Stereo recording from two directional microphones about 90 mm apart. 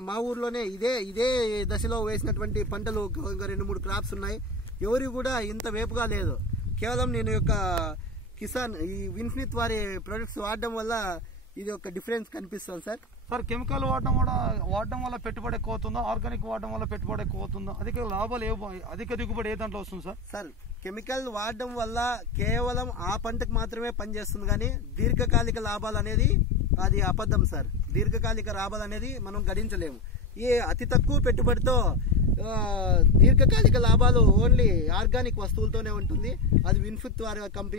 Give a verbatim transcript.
మా ఊర్లోనే ఇదే ఇదే దశలో వేసినటువంటి పంటలు ఇంకా రెండు మూడు క్రాప్స్ ఉన్నాయి. ఎవరి కూడా ఇంత వేపుగా లేదు. కేవలం నేను యొక్క కిసాన్ ఈ విన్ఫినిత్ వారి ప్రొడక్ట్స్ వాడడం వల్ల ఇది ఒక డిఫరెన్స్ కనిపిస్తుంది సార్. సార్ కెమికల్ వాడడం కూడా వాడడం వల్ల పెట్టుబడి ఎక్కువ అవుతుందా, ఆర్గానిక్ వాడడం వల్ల పెట్టుబడి ఎక్కువ అవుతుందా, అధిక లాభాలు ఏ అధిక దిగుబడి ఏ దాంట్లో వస్తుంది సార్? సార్ కెమికల్ వాడడం వల్ల కేవలం ఆ పంటకు మాత్రమే పనిచేస్తుంది, కానీ దీర్ఘకాలిక లాభాలు అనేది అది అబద్ధం సార్. దీర్ఘకాలిక లాభాలు అనేది మనం గడించలేము. ఈ అతి తక్కువ పెట్టుబడితో దీర్ఘకాలిక లాభాలు ఓన్లీ ఆర్గానిక్ వస్తువులతోనే ఉంటుంది. అది విన్ఫినిత్ వారి కంపెనీ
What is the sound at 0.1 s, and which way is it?
Speech, 50° left (ahead or behind).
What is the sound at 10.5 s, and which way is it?
Speech, 40° left (ahead or behind).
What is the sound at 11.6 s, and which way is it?
Speech, 20° left (ahead or behind).